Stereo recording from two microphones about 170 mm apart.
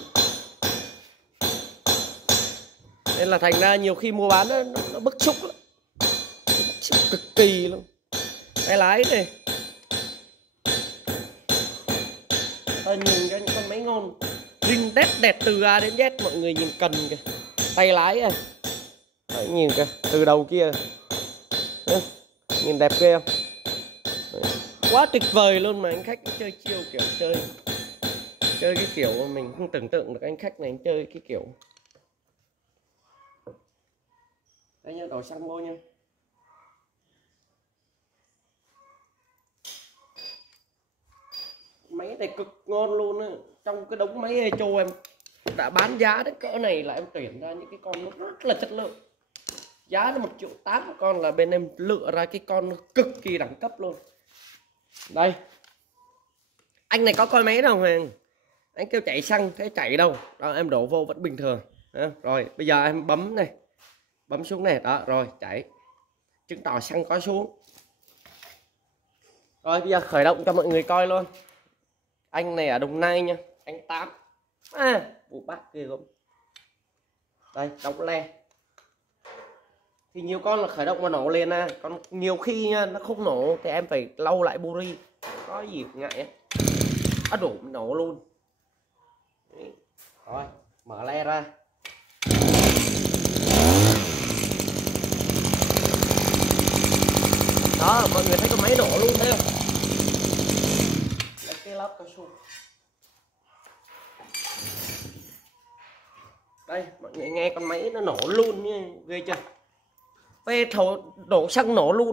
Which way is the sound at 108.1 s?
20° left (ahead or behind).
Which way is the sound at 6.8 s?
30° right (ahead or behind).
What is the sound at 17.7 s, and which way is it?
Clink, 35° right (ahead or behind).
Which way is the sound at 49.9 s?
50° right (ahead or behind).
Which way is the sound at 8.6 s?
50° right (ahead or behind).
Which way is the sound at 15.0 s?
55° right (ahead or behind).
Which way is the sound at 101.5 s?
5° left (ahead or behind).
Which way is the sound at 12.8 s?
40° right (ahead or behind).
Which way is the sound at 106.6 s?
10° left (ahead or behind).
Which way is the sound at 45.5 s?
80° right.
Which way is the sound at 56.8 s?
60° right (ahead or behind).